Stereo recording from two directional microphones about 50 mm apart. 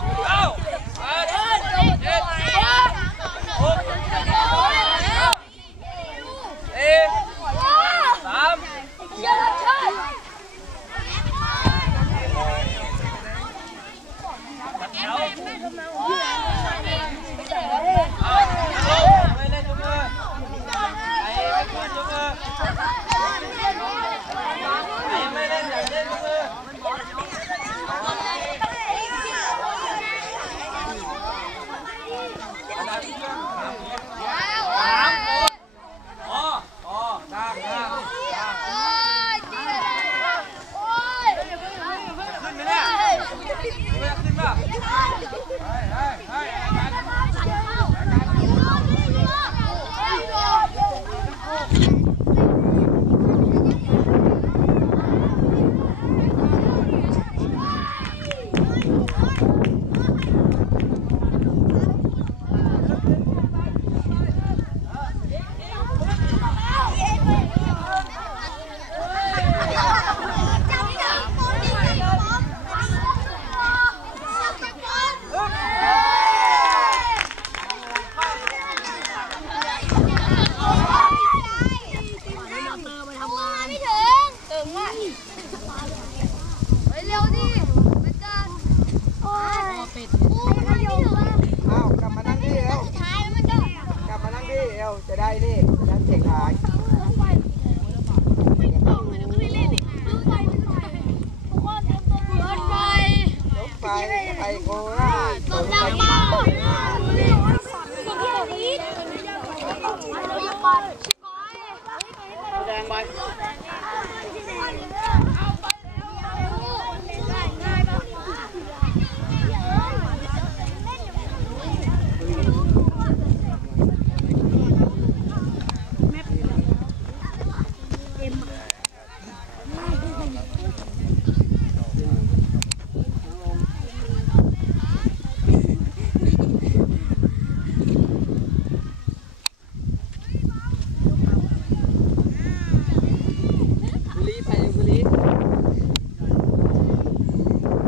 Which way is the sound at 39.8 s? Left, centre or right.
Centre.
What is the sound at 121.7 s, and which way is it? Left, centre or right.
Run, right.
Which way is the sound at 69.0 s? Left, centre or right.
Right.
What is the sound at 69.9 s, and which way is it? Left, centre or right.
Music, right.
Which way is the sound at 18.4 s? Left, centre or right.
Centre.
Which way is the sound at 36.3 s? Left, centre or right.
Right.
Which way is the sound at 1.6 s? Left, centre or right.
Centre.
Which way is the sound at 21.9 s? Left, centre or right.
Right.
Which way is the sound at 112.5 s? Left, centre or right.
Right.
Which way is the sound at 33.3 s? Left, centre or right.
Centre.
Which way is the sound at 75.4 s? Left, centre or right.
Right.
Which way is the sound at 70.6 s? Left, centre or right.
Right.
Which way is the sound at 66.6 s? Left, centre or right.
Right.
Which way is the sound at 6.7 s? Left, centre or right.
Right.